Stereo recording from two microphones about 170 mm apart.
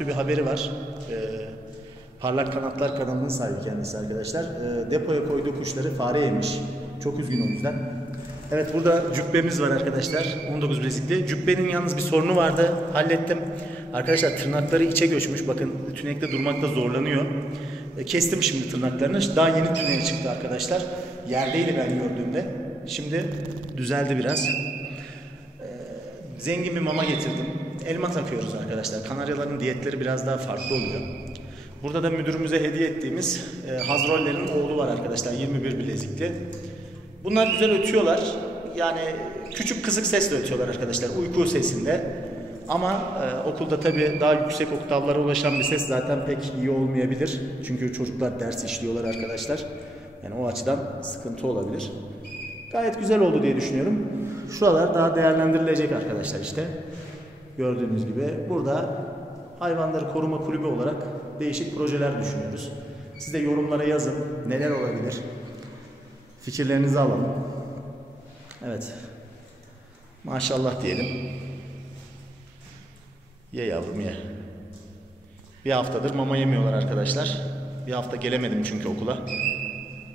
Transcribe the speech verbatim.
Bir haberi var. Ee, Parlak Kanatlar kanalının sahibi kendisi arkadaşlar. Ee, depoya koyduğu kuşları fare yemiş. Çok üzgün o yüzden. Evet, burada cübbemiz var arkadaşlar. on dokuz bilezikli. Cübbenin yalnız bir sorunu vardı. Hallettim. Arkadaşlar tırnakları içe göçmüş. Bakın tünekte durmakta zorlanıyor. Ee, kestim şimdi tırnaklarını. Daha yeni tüneğe çıktı arkadaşlar. Yerdeydi ben gördüğümde. Şimdi düzeldi biraz. Ee, zengin bir mama getirdim. Elma takıyoruz arkadaşlar. Kanaryaların diyetleri biraz daha farklı oluyor. Burada da müdürümüze hediye ettiğimiz e, Hazroller'in oğlu var arkadaşlar. yirmi bir bilezikli. Bunlar güzel ötüyorlar. Yani küçük kısık sesle ötüyorlar arkadaşlar. Uyku sesinde. Ama e, okulda tabii daha yüksek oktavlara ulaşan bir ses zaten pek iyi olmayabilir. Çünkü çocuklar ders işliyorlar arkadaşlar. Yani o açıdan sıkıntı olabilir. Gayet güzel oldu diye düşünüyorum. Şuralar daha değerlendirilecek arkadaşlar işte. Gördüğünüz gibi burada hayvanları koruma kulübü olarak değişik projeler düşünüyoruz. Siz de yorumlara yazın neler olabilir. Fikirlerinizi alalım. Evet. Maşallah diyelim. Ye yavrum ye. Bir haftadır mama yemiyorlar arkadaşlar. Bir hafta gelemedim çünkü okula.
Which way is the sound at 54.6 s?
15° right (ahead or behind).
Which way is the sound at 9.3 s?
Centre (ahead or behind).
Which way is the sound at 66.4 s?
15° right (ahead or behind).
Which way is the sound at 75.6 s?
5° left (ahead or behind).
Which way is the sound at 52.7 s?
Centre (ahead or behind).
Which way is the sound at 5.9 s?
35° right (ahead or behind).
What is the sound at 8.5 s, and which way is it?
A man's voice, 15° right (ahead or behind).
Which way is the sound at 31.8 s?
Centre (ahead or behind).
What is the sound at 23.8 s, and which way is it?
A man's voice, 5° left (ahead or behind).